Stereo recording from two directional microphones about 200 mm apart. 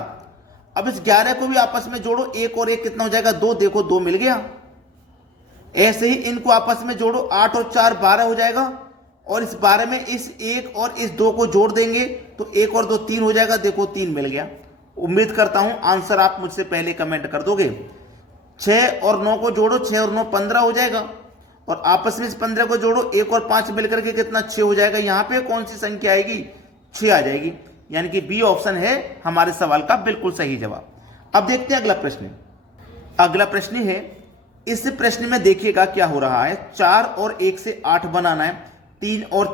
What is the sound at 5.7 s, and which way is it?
Speech, 20° right (ahead or behind).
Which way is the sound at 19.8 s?
15° right (ahead or behind).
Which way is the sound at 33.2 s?
15° right (ahead or behind).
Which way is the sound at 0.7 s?
20° right (ahead or behind).